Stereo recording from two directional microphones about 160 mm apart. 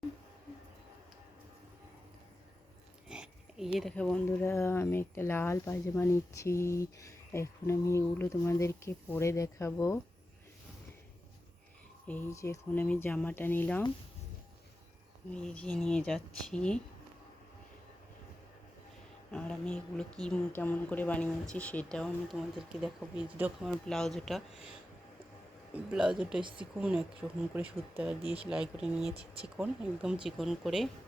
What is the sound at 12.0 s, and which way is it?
Speech, 10° left (ahead or behind).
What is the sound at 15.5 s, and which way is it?
Speech, 5° left (ahead or behind).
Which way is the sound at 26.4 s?
30° right (ahead or behind).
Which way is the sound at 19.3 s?
5° left (ahead or behind).